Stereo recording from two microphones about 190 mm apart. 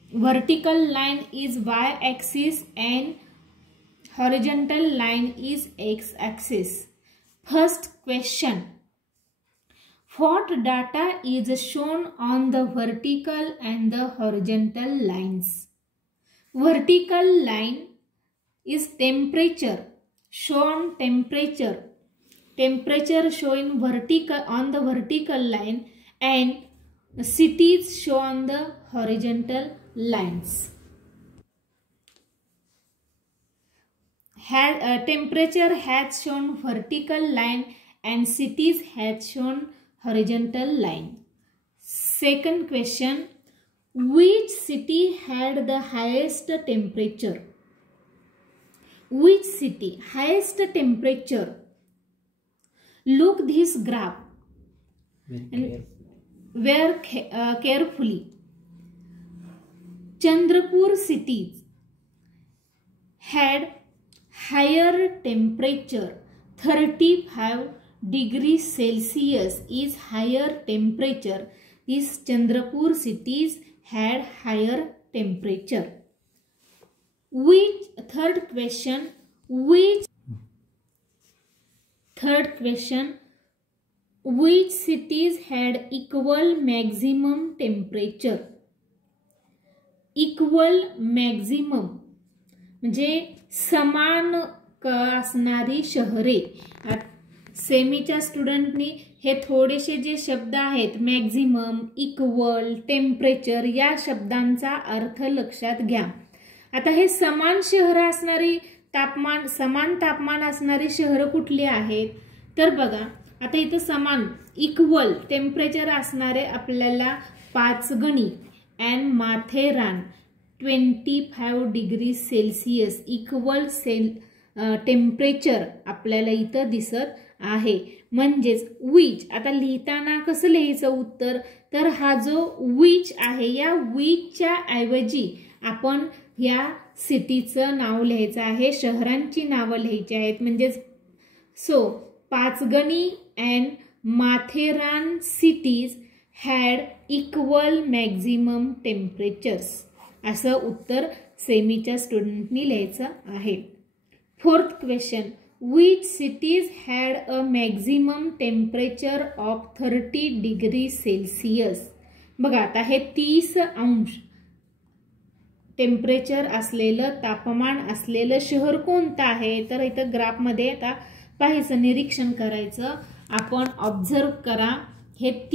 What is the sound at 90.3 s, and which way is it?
A woman's voice, 35° right (ahead or behind).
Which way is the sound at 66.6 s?
35° right (ahead or behind).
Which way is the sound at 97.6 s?
35° right (ahead or behind).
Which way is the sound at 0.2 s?
35° right (ahead or behind).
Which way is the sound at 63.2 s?
40° right (ahead or behind).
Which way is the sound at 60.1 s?
35° right (ahead or behind).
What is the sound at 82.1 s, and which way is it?
A woman's voice, 35° right (ahead or behind).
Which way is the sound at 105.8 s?
35° right (ahead or behind).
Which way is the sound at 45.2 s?
35° right (ahead or behind).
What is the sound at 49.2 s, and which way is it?
A woman's voice, 35° right (ahead or behind).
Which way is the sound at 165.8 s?
40° right (ahead or behind).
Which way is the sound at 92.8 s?
35° right (ahead or behind).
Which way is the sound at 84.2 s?
35° right (ahead or behind).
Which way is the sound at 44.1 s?
35° right (ahead or behind).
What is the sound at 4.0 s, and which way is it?
A woman's voice, 35° right (ahead or behind).